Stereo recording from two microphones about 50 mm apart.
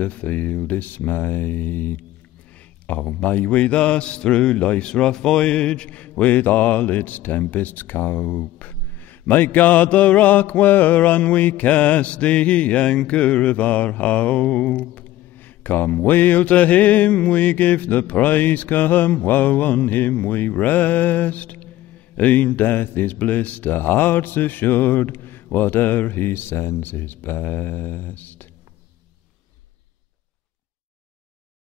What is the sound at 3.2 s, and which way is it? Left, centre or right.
Mantra, left.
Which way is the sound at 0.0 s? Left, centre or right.
Left.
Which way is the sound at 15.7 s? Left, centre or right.
Left.